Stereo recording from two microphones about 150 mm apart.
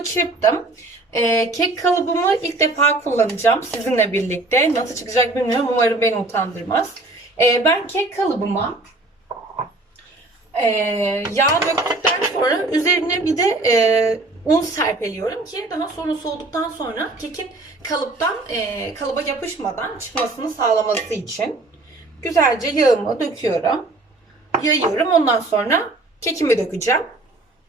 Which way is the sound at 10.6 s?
15° left (ahead or behind).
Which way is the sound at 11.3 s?
20° right (ahead or behind).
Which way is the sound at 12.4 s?
25° left (ahead or behind).